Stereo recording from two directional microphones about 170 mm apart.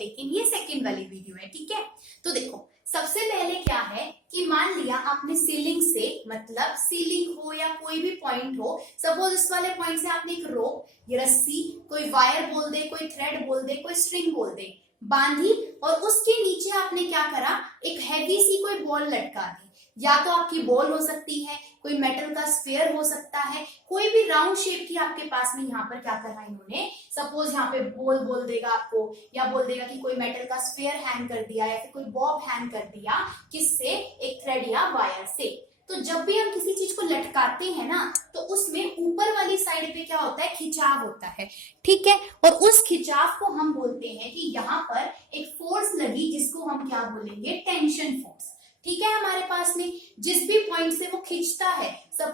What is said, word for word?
लेकिन ये सेकंड वाली वीडियो है, ठीक है। तो देखो सबसे पहले क्या है कि मान लिया आपने सीलिंग से, मतलब सीलिंग हो या कोई भी पॉइंट हो, सपोज इस वाले पॉइंट से आपने एक रोप, ये रस्सी, कोई वायर बोल दे, कोई थ्रेड बोल दे, कोई स्ट्रिंग बोल दे, बांधी और उसके नीचे आपने क्या करा, एक हैवी सी कोई बॉल लटका दी। या तो आपकी बॉल हो सकती है, कोई मेटल का स्फीयर हो सकता है, कोई भी राउंड शेप की आपके पास में यहाँ पर क्या करा इन्होंने, सपोज यहाँ पे बॉल बोल देगा आपको, या बोल देगा कि कोई मेटल का स्फीयर हैंग कर दिया या फिर कोई बॉब हैंग कर दिया, किससे, एक थ्रेड या वायर से। तो जब भी हम किसी चीज को लटकाते हैं ना, तो उसमें ऊपर वाली साइड पे क्या होता है, खिंचाव होता है, ठीक है। और उस खिंचाव को हम बोलते हैं कि यहाँ पर एक फोर्स लगी, जिसको हम क्या बोलेंगे, टेंशन फोर्स, ठीक है। हमारे पास में जिस भी पॉइंट से वो खींचता है, सब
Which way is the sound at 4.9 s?
20° right (ahead or behind).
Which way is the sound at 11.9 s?
20° right (ahead or behind).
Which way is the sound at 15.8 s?
20° right (ahead or behind).